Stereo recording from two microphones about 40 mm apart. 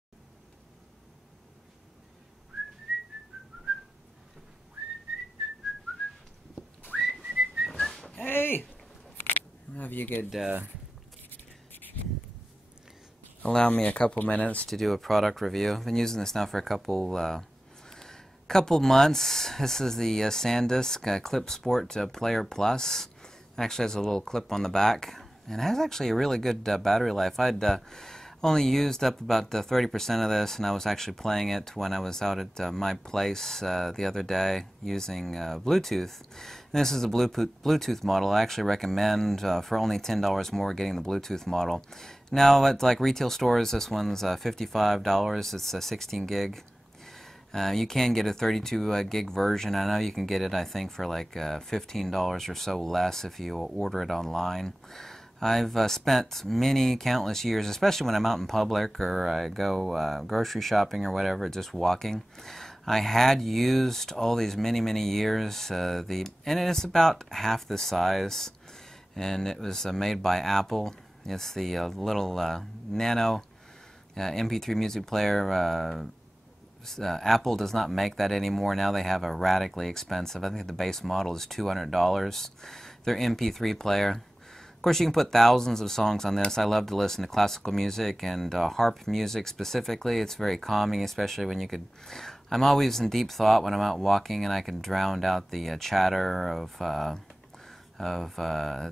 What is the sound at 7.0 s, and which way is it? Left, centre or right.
Whistling, centre.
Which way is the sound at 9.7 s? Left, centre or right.
Left.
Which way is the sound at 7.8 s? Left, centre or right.
Centre.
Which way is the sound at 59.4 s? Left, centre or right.
Centre.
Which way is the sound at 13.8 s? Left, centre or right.
Left.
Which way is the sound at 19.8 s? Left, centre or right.
Centre.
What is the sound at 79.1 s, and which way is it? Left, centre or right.
Speech, centre.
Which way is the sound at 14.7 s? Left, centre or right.
Centre.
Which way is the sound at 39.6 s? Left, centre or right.
Centre.